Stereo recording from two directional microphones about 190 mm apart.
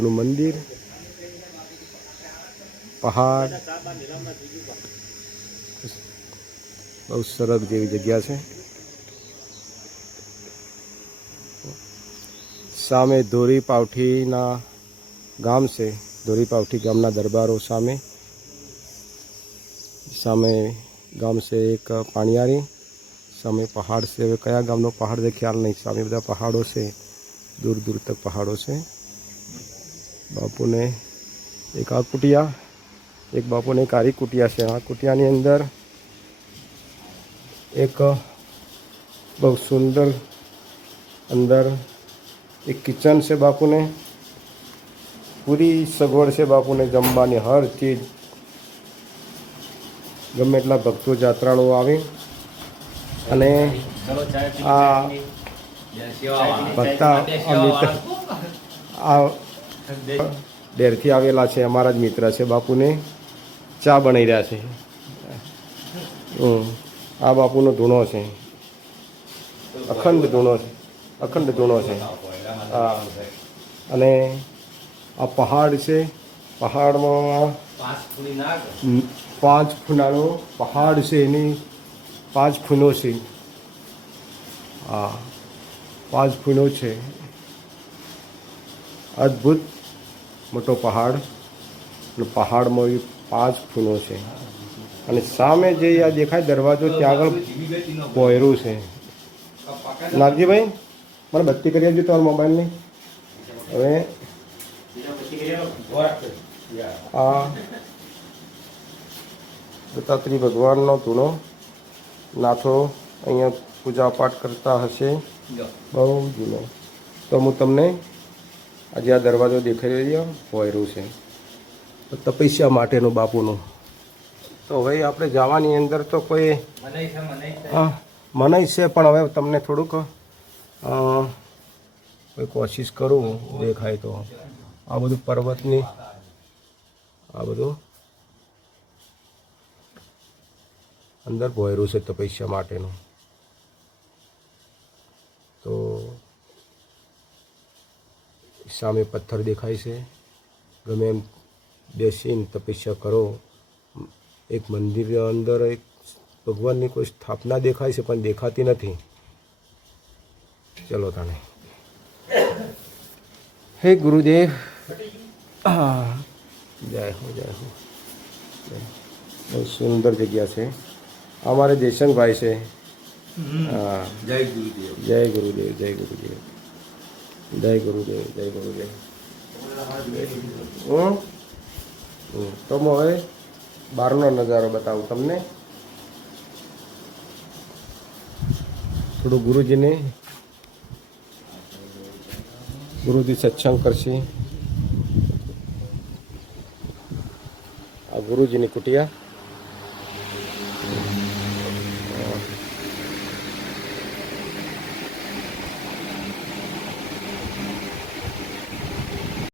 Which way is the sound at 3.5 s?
55° left (ahead or behind).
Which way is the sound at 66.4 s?
25° right (ahead or behind).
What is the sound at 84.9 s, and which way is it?
Speech, 5° right (ahead or behind).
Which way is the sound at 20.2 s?
30° right (ahead or behind).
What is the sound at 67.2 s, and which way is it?
Speech, 15° right (ahead or behind).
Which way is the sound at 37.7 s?
10° right (ahead or behind).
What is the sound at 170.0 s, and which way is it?
Speech, 15° left (ahead or behind).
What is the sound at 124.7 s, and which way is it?
A man's voice, 10° left (ahead or behind).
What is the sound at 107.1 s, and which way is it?
Speech, 5° left (ahead or behind).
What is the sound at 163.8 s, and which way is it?
Speech, centre (ahead or behind).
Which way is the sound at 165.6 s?
35° right (ahead or behind).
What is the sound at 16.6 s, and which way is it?
Speech, 25° right (ahead or behind).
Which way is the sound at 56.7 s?
10° right (ahead or behind).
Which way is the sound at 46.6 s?
5° right (ahead or behind).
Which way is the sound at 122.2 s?
15° left (ahead or behind).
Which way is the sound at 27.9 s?
10° right (ahead or behind).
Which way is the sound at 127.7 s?
20° left (ahead or behind).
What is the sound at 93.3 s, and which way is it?
A man's voice, 5° right (ahead or behind).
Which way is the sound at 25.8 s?
5° right (ahead or behind).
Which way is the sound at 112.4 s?
10° left (ahead or behind).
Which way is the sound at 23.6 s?
30° right (ahead or behind).